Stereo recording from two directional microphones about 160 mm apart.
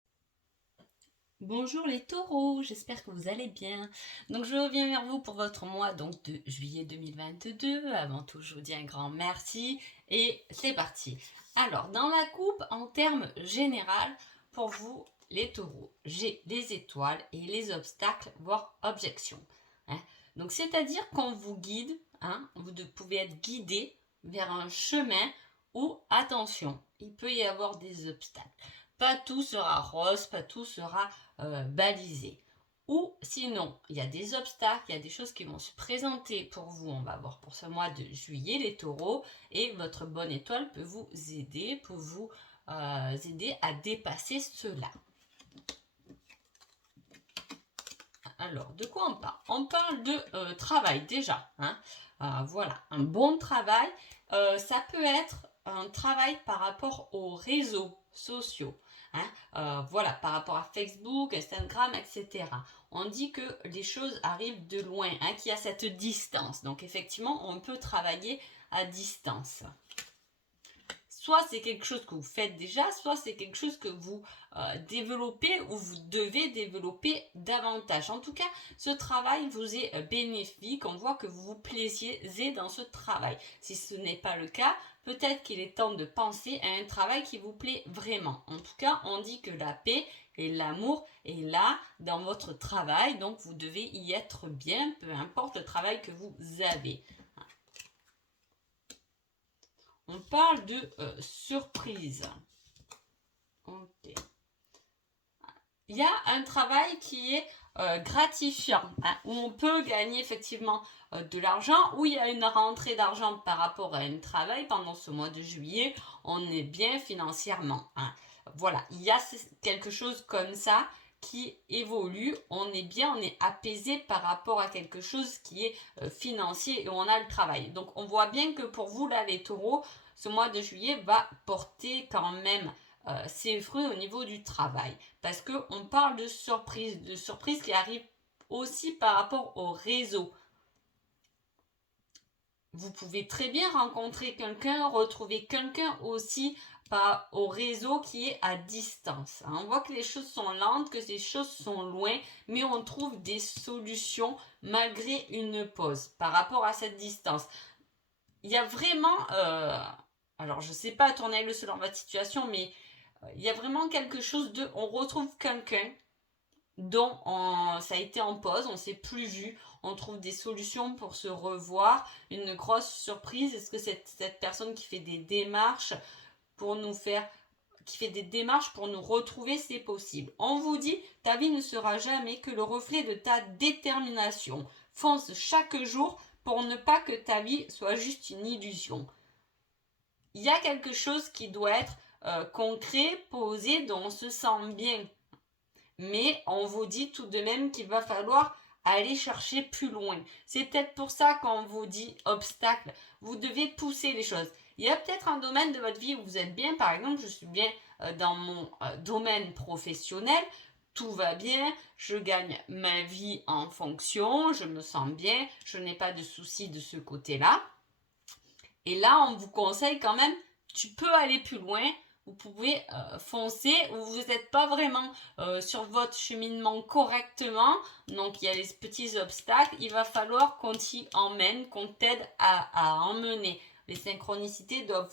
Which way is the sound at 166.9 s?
35° right (ahead or behind).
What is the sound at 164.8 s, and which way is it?
Speech, 35° right (ahead or behind).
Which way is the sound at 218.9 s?
35° right (ahead or behind).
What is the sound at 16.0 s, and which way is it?
Speech, 40° right (ahead or behind).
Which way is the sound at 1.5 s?
50° right (ahead or behind).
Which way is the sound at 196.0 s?
35° right (ahead or behind).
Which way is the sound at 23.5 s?
40° right (ahead or behind).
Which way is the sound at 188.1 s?
35° right (ahead or behind).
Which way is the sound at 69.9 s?
10° right (ahead or behind).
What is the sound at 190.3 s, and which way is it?
Speech, 40° right (ahead or behind).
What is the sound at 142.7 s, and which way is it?
Speech, 35° right (ahead or behind).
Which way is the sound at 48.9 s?
40° right (ahead or behind).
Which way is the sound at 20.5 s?
40° right (ahead or behind).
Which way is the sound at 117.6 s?
35° right (ahead or behind).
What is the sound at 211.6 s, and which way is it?
Speech, 40° right (ahead or behind).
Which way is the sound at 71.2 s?
40° right (ahead or behind).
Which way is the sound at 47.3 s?
Centre (ahead or behind).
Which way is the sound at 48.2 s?
40° right (ahead or behind).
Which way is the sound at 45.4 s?
Centre (ahead or behind).